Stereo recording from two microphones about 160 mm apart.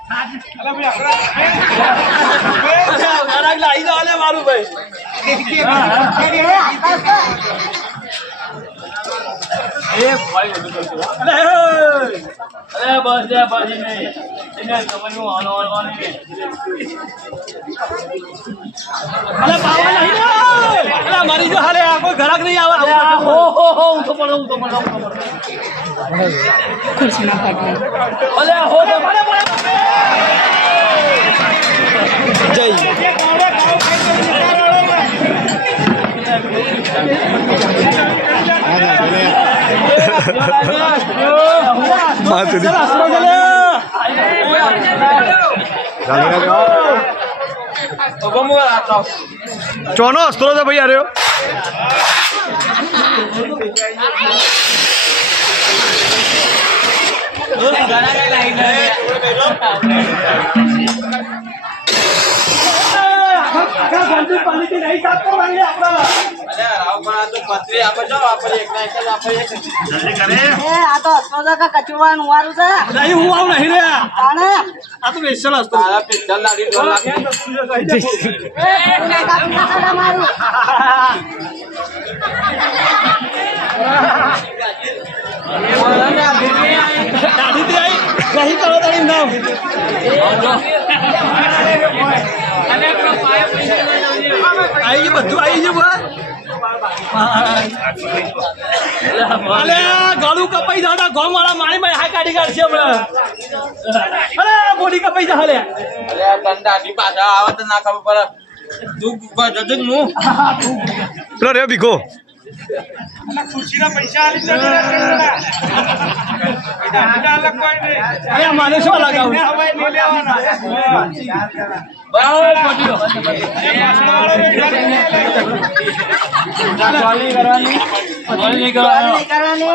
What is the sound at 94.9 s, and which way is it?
A man's voice, centre (ahead or behind).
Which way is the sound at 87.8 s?
5° left (ahead or behind).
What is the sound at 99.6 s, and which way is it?
A man's voice, 5° left (ahead or behind).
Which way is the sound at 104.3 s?
10° right (ahead or behind).